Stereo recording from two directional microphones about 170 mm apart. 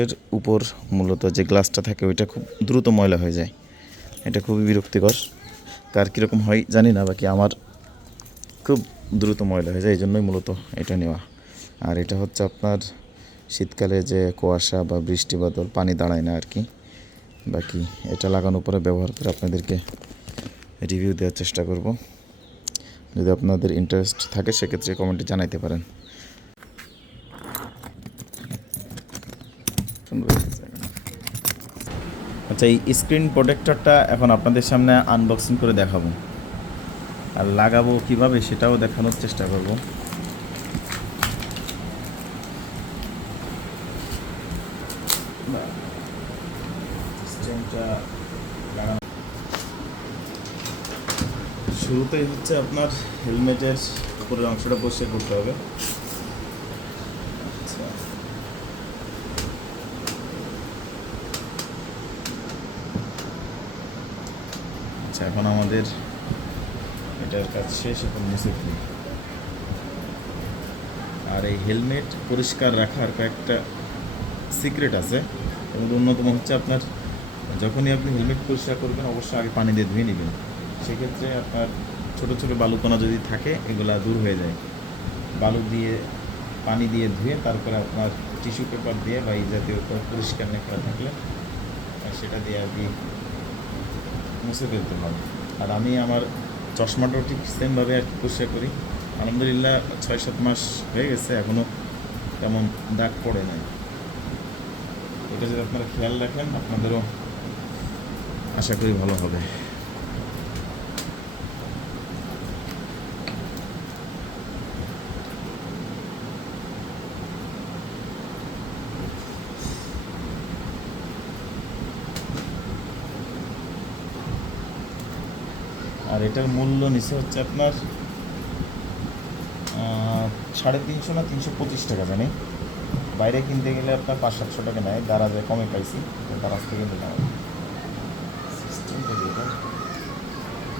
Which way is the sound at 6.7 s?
30° right (ahead or behind).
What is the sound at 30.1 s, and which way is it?
Keys jangling, 15° left (ahead or behind).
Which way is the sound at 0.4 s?
20° right (ahead or behind).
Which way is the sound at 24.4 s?
15° right (ahead or behind).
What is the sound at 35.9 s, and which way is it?
Speech, 65° left (ahead or behind).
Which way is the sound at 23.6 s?
30° right (ahead or behind).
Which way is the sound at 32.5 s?
50° left (ahead or behind).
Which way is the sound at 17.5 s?
25° right (ahead or behind).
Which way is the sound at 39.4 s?
80° left.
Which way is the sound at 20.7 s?
10° right (ahead or behind).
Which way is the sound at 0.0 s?
5° right (ahead or behind).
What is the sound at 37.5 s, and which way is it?
Speech, 65° left (ahead or behind).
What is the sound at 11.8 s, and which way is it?
Speech, 15° right (ahead or behind).